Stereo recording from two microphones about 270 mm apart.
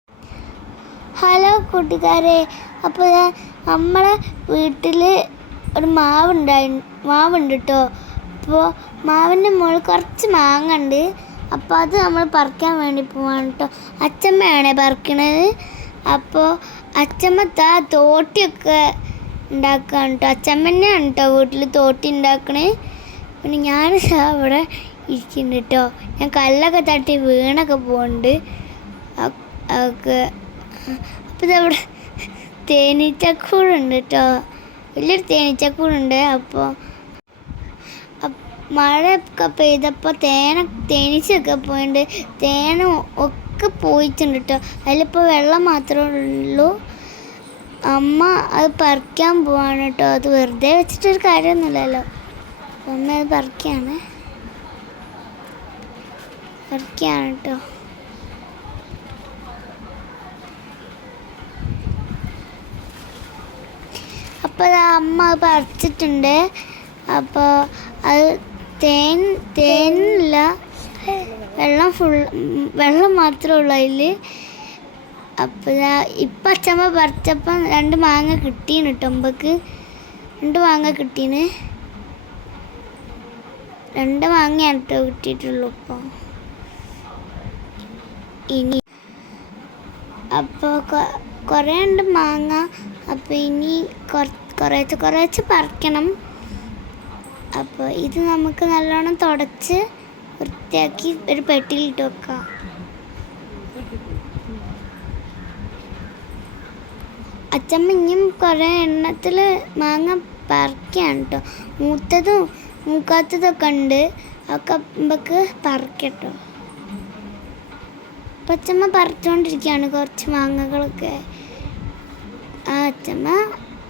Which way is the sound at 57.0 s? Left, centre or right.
Left.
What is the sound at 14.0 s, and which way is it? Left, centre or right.
A child's voice, left.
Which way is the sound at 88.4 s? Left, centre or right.
Left.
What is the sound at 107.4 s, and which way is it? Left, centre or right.
Speech, left.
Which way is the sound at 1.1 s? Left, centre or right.
Left.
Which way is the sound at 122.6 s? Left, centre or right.
Left.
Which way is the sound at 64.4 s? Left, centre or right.
Left.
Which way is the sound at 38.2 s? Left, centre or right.
Left.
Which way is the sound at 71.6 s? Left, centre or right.
Left.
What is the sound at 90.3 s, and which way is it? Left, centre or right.
A child's voice, left.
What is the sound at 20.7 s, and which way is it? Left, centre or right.
A child's voice, left.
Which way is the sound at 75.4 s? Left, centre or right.
Left.